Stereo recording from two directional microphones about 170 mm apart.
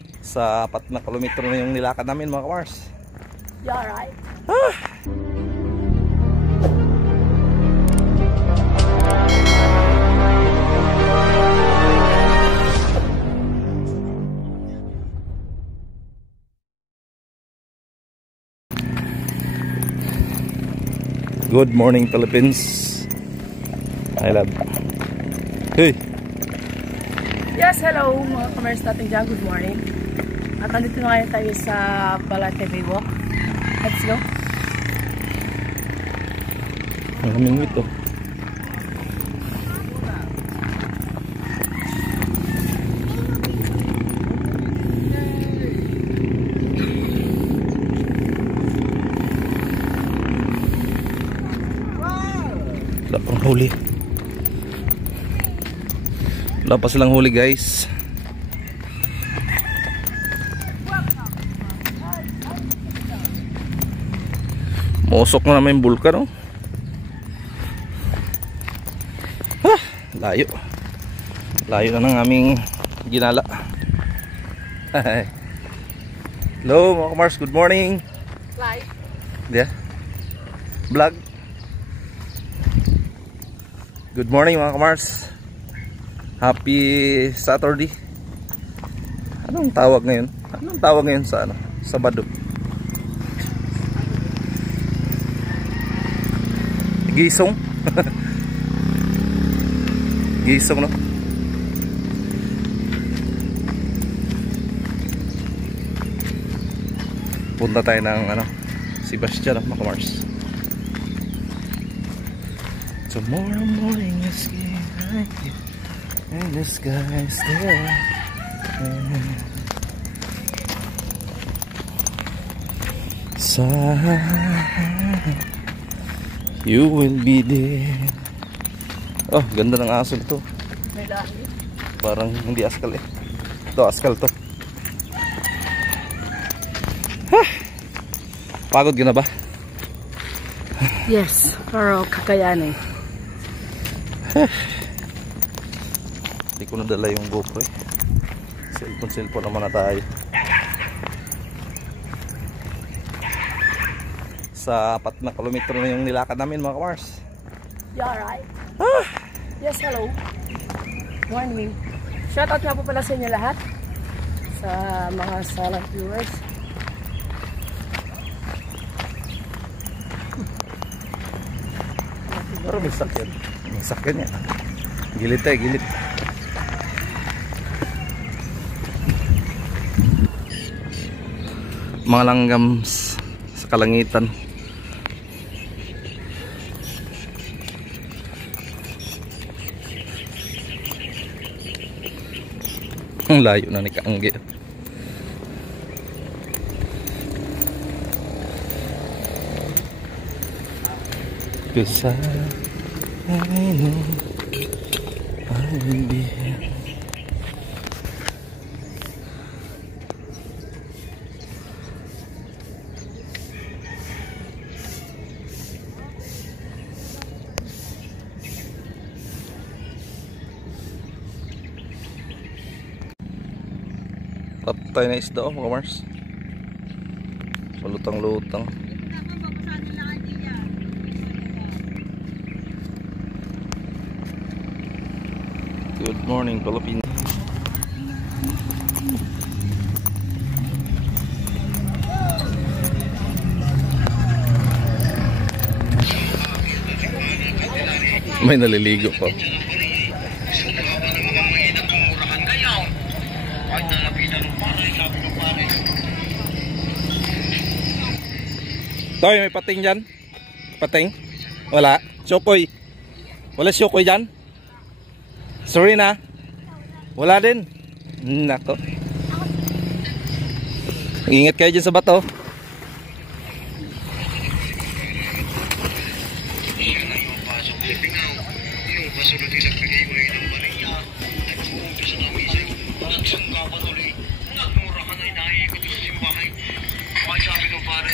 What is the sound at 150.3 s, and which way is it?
Bow-wow, 45° left (ahead or behind).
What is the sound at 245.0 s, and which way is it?
Vehicle, 15° left (ahead or behind).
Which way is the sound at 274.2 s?
40° right (ahead or behind).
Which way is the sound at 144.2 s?
25° right (ahead or behind).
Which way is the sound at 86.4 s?
20° right (ahead or behind).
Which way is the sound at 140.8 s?
25° right (ahead or behind).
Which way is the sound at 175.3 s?
10° right (ahead or behind).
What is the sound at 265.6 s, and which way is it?
Speech, 30° right (ahead or behind).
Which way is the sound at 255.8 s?
50° left (ahead or behind).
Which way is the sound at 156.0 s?
Centre (ahead or behind).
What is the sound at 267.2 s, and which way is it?
Speech, 25° right (ahead or behind).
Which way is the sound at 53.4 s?
45° right (ahead or behind).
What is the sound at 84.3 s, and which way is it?
Speech, 15° right (ahead or behind).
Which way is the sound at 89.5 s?
10° right (ahead or behind).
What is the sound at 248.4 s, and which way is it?
Speech, 20° right (ahead or behind).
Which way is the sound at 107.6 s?
15° right (ahead or behind).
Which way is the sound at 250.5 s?
60° left (ahead or behind).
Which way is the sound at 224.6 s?
10° right (ahead or behind).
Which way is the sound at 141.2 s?
10° right (ahead or behind).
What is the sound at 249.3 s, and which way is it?
Vehicle, 40° left (ahead or behind).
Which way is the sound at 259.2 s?
35° right (ahead or behind).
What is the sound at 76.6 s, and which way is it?
Speech, 15° right (ahead or behind).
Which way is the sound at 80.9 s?
15° right (ahead or behind).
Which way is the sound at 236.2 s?
10° right (ahead or behind).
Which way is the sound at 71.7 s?
10° right (ahead or behind).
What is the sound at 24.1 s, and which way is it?
Speech, 15° right (ahead or behind).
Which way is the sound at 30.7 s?
10° left (ahead or behind).